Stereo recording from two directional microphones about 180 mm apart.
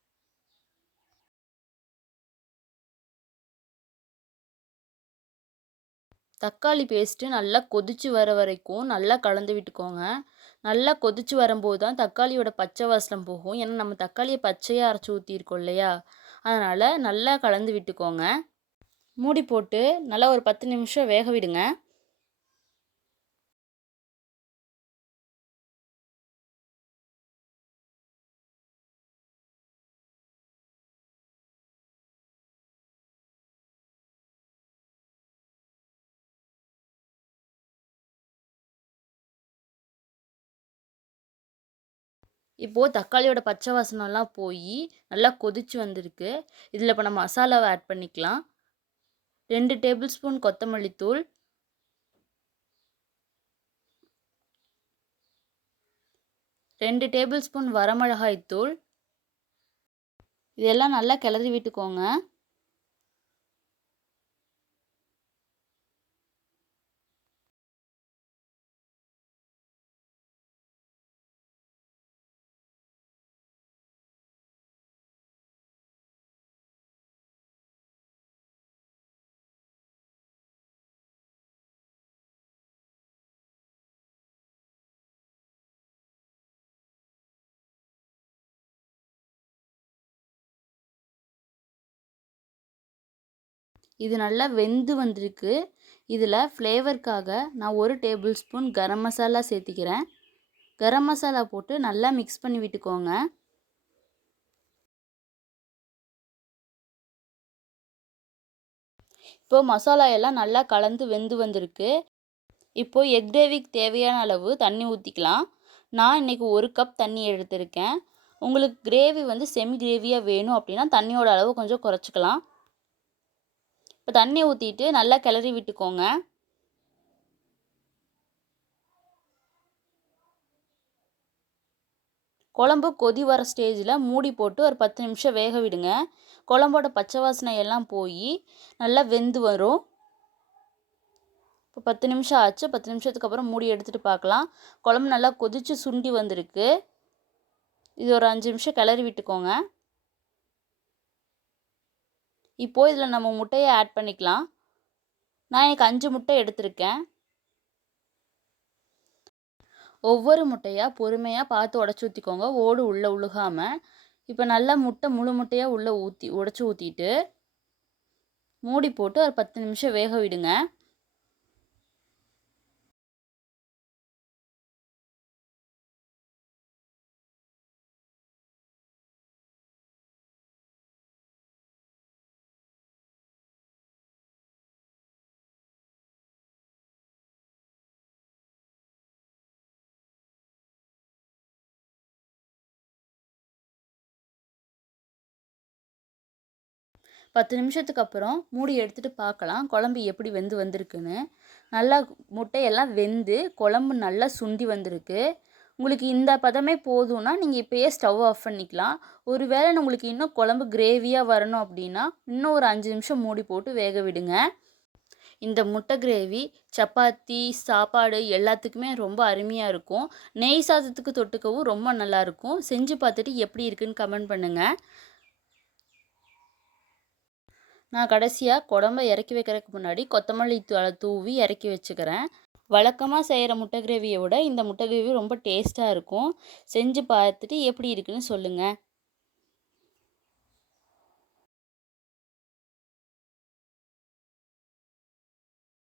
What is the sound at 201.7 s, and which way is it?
A woman's voice, 15° right (ahead or behind).